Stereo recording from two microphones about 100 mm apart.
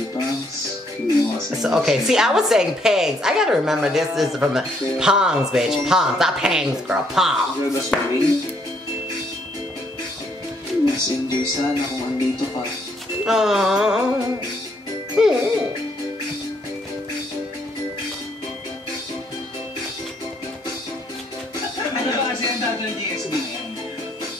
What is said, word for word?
So, okay, see, I was saying pegs. I gotta remember this is from the pongs, bitch. Pongs, not pangs, girl. Pongs. Mas-enjoy sana kung andito ka. Aww. Ano ba kasi ang tatay niya sa mga yan?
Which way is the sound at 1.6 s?
5° right (ahead or behind).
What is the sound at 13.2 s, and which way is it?
Music, 5° right (ahead or behind).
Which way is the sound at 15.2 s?
5° right (ahead or behind).